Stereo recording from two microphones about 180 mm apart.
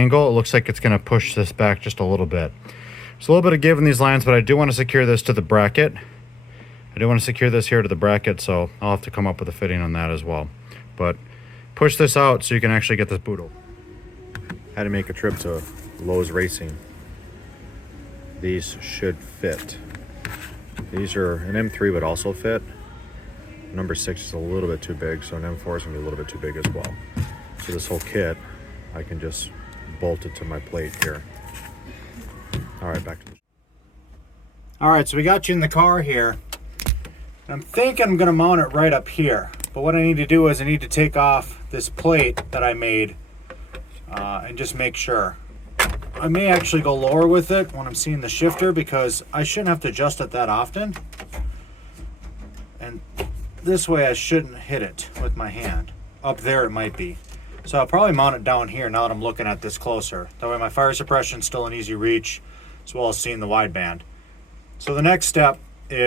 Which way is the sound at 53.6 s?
40° left (ahead or behind).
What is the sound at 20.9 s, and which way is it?
Speech, 5° right (ahead or behind).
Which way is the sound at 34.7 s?
35° left (ahead or behind).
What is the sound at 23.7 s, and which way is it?
Speech, 10° right (ahead or behind).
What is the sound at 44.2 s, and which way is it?
Speech, 35° left (ahead or behind).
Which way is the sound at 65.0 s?
40° left (ahead or behind).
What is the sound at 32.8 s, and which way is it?
Speech, 10° right (ahead or behind).